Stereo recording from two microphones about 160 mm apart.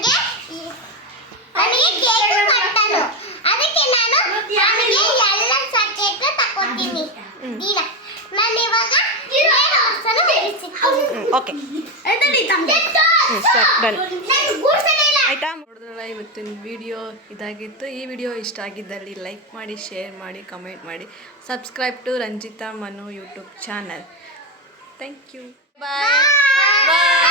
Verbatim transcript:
ನನಗೆ ಕೇಕ್ ಮಾಡ್ತಾನೋ ಅದಕ್ಕೆ ನಾನು ಅವನಿಗೆ ಎಲ್ಲ ಚಾಕ್ಲೇಟ್ ತಕೊಳ್ತೀನಿ ದಿನ ನಾನು ಇವಾಗ ಸನ ಬೇಯಿಸಿದ್ದೀನಿ ಓಕೆ ಅದರಲ್ಲಿ ತಂದೆ ಸರ್ ಡನ್ ನಾನು ಗುಡ್ಸನೇ ಇಲ್ಲ ಆಯ್ತಾ ನೋಡಿದ್ರಲ್ಲ ಇವತ್ತಿನ ವಿಡಿಯೋ ಇದಾಗಿತ್ತು ಈ ವಿಡಿಯೋ ಇಷ್ಟ ಆಗಿದ್ದಲ್ಲಿ ಲೈಕ್ ಮಾಡಿ ಶೇರ್ ಮಾಡಿ ಕಮೆಂಟ್ ಮಾಡಿ subscribe to Ranjita Manu YouTube channel thank you bye bye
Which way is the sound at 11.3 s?
5° right (ahead or behind).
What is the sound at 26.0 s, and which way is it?
Speech, 25° left (ahead or behind).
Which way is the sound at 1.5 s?
30° left (ahead or behind).